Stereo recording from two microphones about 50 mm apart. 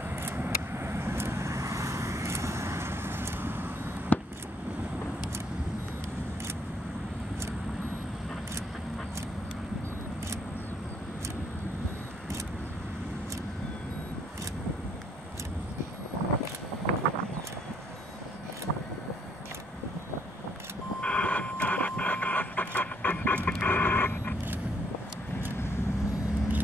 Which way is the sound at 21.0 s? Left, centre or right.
Left.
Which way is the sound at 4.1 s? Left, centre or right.
Left.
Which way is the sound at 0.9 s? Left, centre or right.
Right.